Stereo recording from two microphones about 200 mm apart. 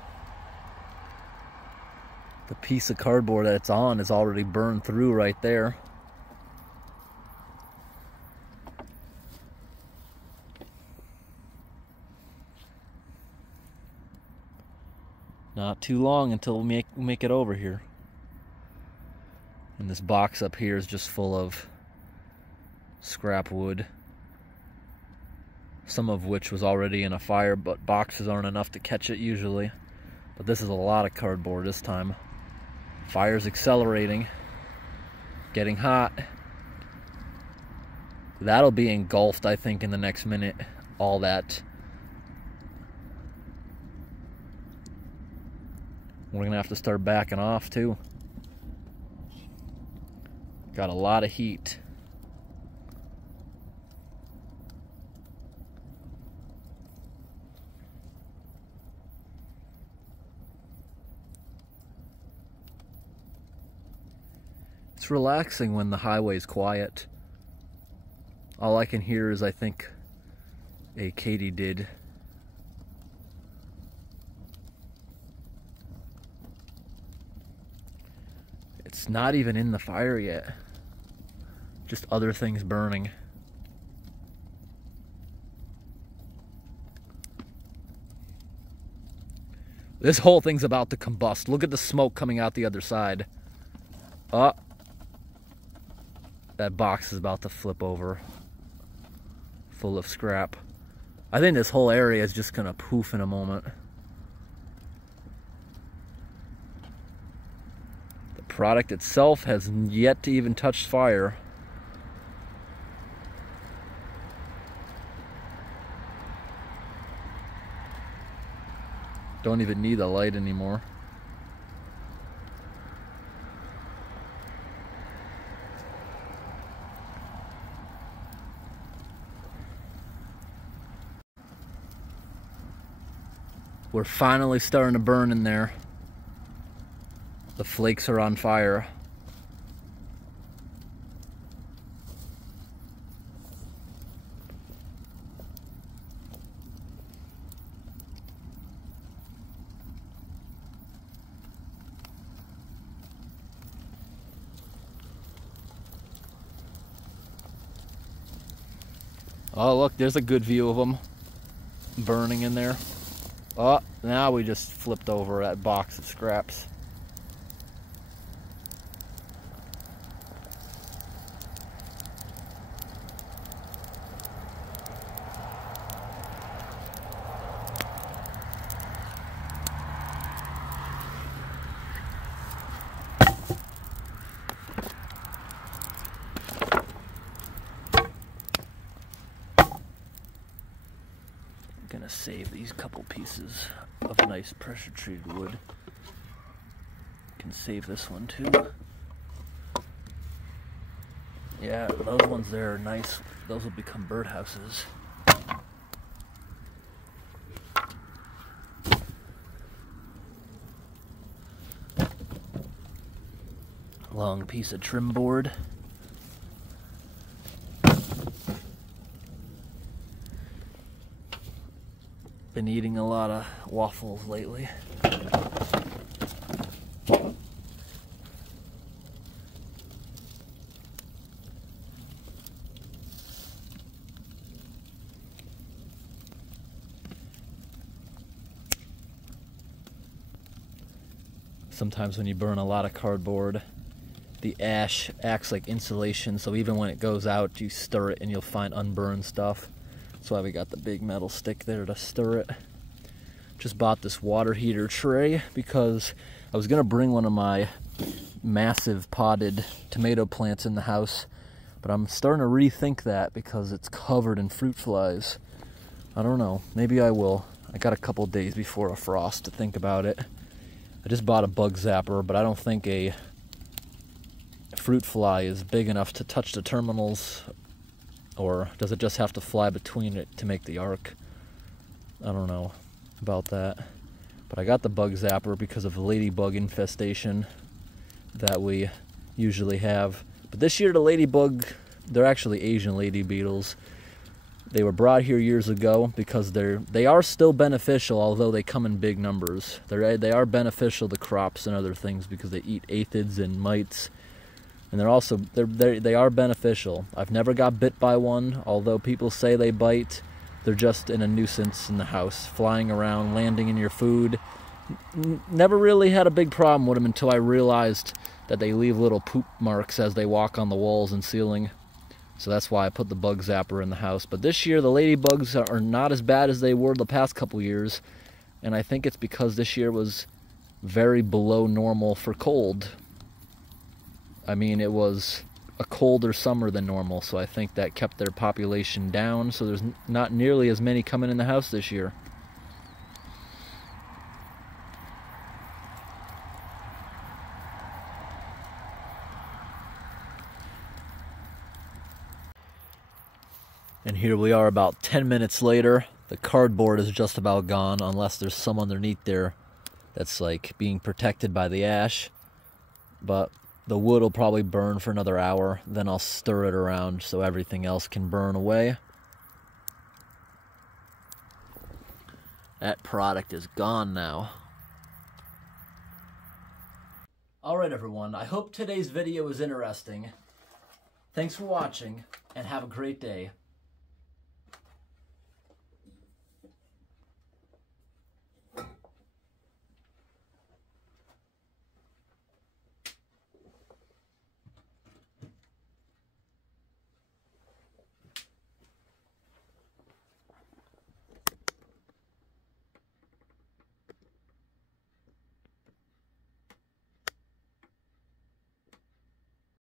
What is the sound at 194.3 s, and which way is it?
Speech, 5° right (ahead or behind).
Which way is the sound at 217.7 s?
Centre (ahead or behind).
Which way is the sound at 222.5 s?
5° right (ahead or behind).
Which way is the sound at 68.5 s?
15° right (ahead or behind).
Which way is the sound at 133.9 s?
5° right (ahead or behind).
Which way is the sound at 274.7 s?
Centre (ahead or behind).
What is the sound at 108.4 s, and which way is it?
Speech, 5° right (ahead or behind).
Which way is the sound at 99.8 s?
5° right (ahead or behind).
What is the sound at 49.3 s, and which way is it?
Vehicle, 35° right (ahead or behind).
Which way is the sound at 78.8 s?
20° right (ahead or behind).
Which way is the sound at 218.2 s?
15° right (ahead or behind).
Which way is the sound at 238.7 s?
10° right (ahead or behind).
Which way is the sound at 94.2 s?
10° right (ahead or behind).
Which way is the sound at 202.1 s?
10° right (ahead or behind).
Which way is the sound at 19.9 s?
5° right (ahead or behind).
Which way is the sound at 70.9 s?
15° right (ahead or behind).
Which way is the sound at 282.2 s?
5° left (ahead or behind).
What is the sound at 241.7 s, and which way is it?
Speech, centre (ahead or behind).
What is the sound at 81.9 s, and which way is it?
Speech, 10° right (ahead or behind).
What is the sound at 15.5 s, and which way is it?
Speech, 5° right (ahead or behind).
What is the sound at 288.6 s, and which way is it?
Speech, 5° left (ahead or behind).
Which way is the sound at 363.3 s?
Centre (ahead or behind).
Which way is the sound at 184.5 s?
5° right (ahead or behind).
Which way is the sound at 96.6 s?
10° right (ahead or behind).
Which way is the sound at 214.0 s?
5° right (ahead or behind).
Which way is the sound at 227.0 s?
35° left (ahead or behind).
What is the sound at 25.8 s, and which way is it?
Speech, 5° right (ahead or behind).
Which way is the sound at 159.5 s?
5° right (ahead or behind).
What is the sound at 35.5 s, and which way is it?
Speech, 5° right (ahead or behind).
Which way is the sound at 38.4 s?
5° right (ahead or behind).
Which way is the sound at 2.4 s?
10° right (ahead or behind).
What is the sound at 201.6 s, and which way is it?
Speech, 5° left (ahead or behind).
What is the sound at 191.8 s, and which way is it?
Speech, 5° right (ahead or behind).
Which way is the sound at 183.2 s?
15° right (ahead or behind).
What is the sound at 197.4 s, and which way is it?
Speech, 10° right (ahead or behind).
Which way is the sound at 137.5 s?
5° right (ahead or behind).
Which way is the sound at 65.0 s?
15° right (ahead or behind).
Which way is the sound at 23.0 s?
5° right (ahead or behind).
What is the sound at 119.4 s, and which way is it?
Speech, 20° right (ahead or behind).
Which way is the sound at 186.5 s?
10° right (ahead or behind).